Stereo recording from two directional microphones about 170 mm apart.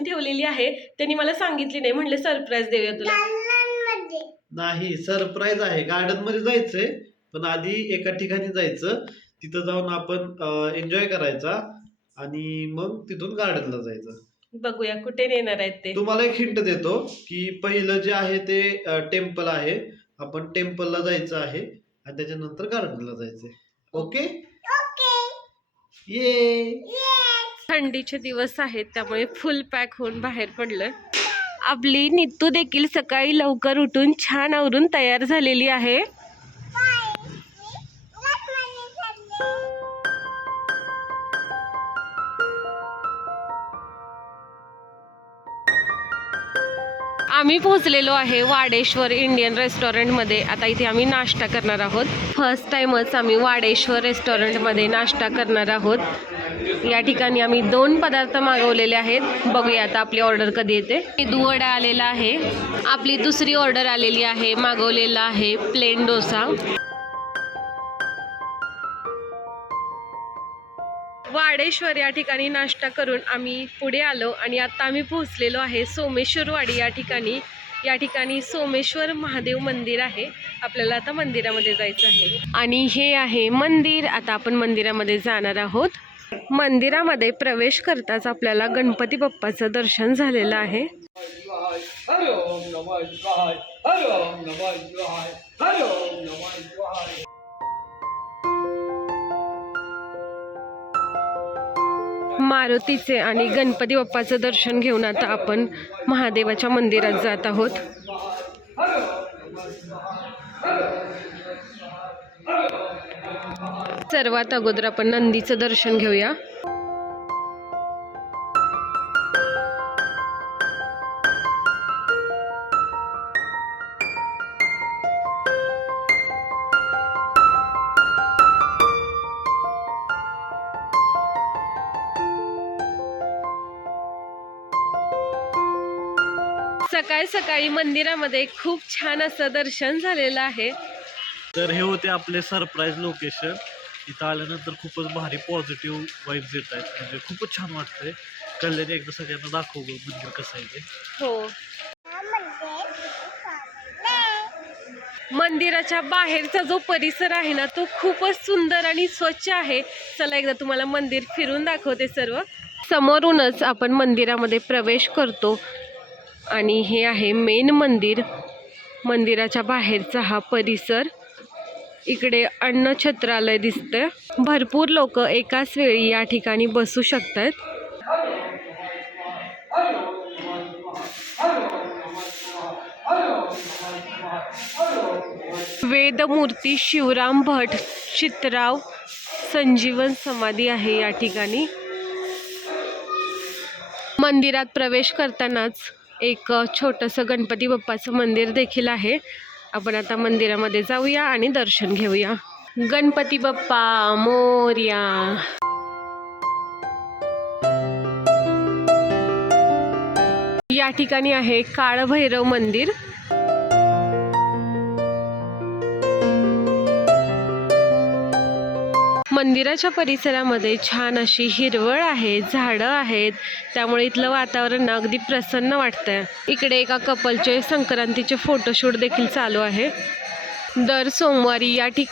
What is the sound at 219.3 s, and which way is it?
Speech, centre (ahead or behind).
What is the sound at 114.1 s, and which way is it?
Speech, 20° right (ahead or behind).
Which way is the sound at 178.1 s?
5° right (ahead or behind).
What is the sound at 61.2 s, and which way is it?
Speech, 5° left (ahead or behind).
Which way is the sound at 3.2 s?
10° right (ahead or behind).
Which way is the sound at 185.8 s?
5° right (ahead or behind).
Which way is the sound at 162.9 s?
5° right (ahead or behind).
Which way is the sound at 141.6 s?
15° right (ahead or behind).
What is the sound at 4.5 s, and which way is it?
Speech, 30° right (ahead or behind).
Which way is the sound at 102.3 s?
10° right (ahead or behind).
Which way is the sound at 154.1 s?
15° right (ahead or behind).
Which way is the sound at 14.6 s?
5° left (ahead or behind).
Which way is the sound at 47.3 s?
Centre (ahead or behind).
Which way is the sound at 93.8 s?
50° right (ahead or behind).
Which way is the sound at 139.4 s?
5° left (ahead or behind).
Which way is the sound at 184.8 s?
10° right (ahead or behind).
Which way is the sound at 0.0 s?
5° left (ahead or behind).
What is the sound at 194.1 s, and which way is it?
Speech, 5° right (ahead or behind).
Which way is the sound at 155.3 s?
5° right (ahead or behind).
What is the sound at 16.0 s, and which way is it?
Speech, 25° right (ahead or behind).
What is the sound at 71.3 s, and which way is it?
A woman's voice, 5° right (ahead or behind).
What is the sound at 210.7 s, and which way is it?
Speech, 10° right (ahead or behind).